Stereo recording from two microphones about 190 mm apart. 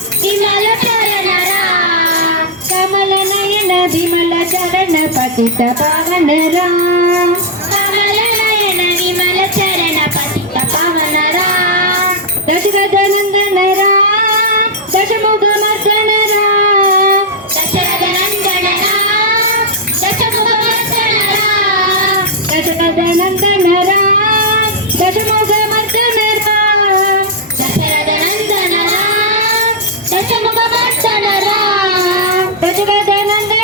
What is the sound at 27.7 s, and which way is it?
Music, 45° right (ahead or behind).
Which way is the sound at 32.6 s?
20° right (ahead or behind).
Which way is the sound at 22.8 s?
45° right (ahead or behind).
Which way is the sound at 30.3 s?
30° right (ahead or behind).